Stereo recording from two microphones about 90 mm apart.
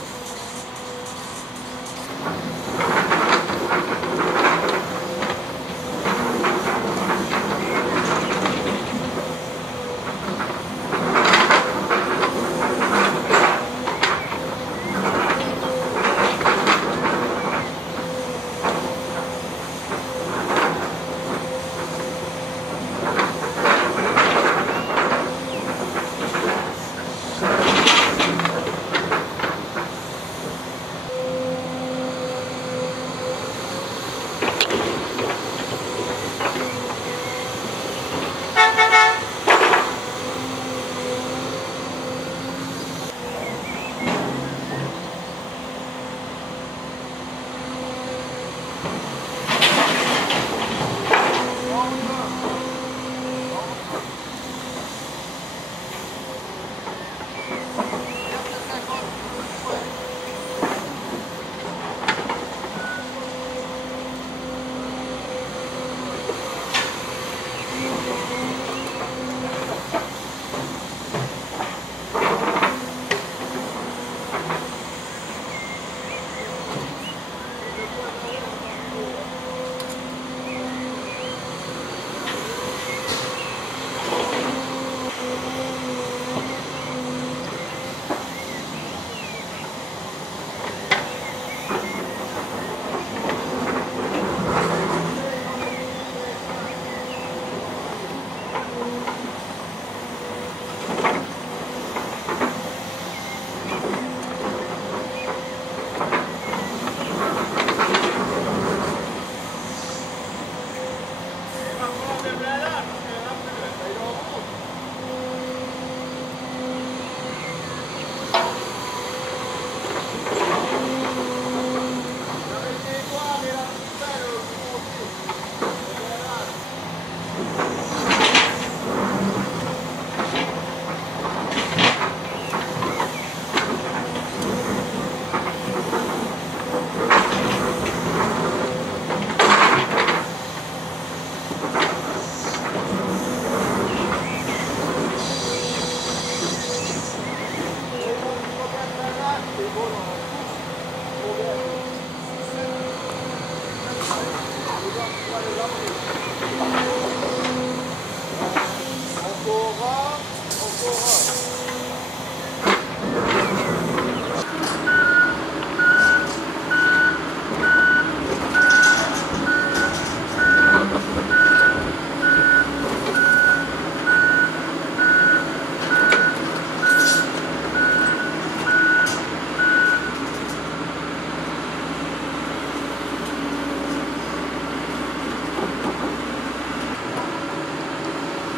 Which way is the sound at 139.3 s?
10° right (ahead or behind).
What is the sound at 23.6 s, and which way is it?
Train, 15° right (ahead or behind).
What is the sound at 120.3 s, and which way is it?
Train, centre (ahead or behind).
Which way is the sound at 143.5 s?
15° right (ahead or behind).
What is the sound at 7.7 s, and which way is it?
Train, 15° right (ahead or behind).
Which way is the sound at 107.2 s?
20° right (ahead or behind).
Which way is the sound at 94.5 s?
15° right (ahead or behind).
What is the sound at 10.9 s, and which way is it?
Train, 15° right (ahead or behind).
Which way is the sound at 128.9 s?
15° right (ahead or behind).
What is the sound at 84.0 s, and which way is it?
Vehicle, centre (ahead or behind).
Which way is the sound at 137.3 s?
5° right (ahead or behind).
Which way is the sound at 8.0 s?
Centre (ahead or behind).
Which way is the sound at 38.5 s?
5° left (ahead or behind).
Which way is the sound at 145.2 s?
Centre (ahead or behind).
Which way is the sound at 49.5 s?
10° left (ahead or behind).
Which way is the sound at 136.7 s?
15° right (ahead or behind).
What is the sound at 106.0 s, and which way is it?
Train, 5° right (ahead or behind).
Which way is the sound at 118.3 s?
5° left (ahead or behind).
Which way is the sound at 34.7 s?
Centre (ahead or behind).